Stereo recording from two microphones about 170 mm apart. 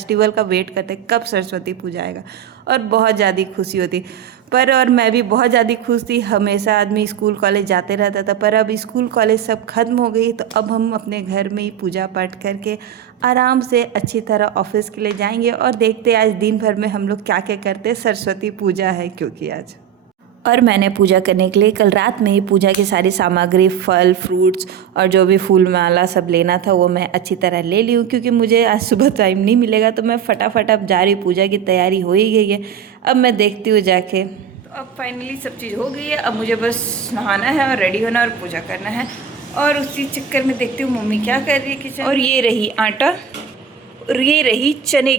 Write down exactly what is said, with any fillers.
Festival का wait करते हैं कब सरस्वती पूजा आएगा, और बहुत ज़्यादा खुशी होती। पर और मैं भी बहुत ज़्यादा खुश थी। हमेशा आदमी स्कूल कॉलेज जाते रहता था, पर अब स्कूल कॉलेज सब खत्म हो गई, तो अब हम अपने घर में ही पूजा पाठ करके आराम से अच्छी तरह ऑफिस के लिए जाएंगे और देखते आज दिन भर में हम लोग क्या क्या करते। सरस्वती पूजा है क्योंकि आज, और मैंने पूजा करने के लिए कल रात में ही पूजा की सारी सामग्री, फल, फ्रूट्स और जो भी फूल माला सब लेना था वो मैं अच्छी तरह ले ली हूँ, क्योंकि मुझे आज सुबह टाइम नहीं मिलेगा। तो मैं फटाफट अब जा रही हूँ, पूजा की तैयारी हो ही गई है, अब मैं देखती हूँ जाके। तो अब फाइनली सब चीज़ हो गई है, अब मुझे बस नहाना है और रेडी होना और पूजा करना है, और उसी चक्कर में देखती हूँ मम्मी क्या कर रही है किचन। और ये रही आटा और ये रही चने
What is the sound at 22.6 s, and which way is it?
Speech, 90° right.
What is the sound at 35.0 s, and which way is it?
A woman's voice, 10° left (ahead or behind).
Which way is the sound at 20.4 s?
90° right.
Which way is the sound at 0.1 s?
70° right (ahead or behind).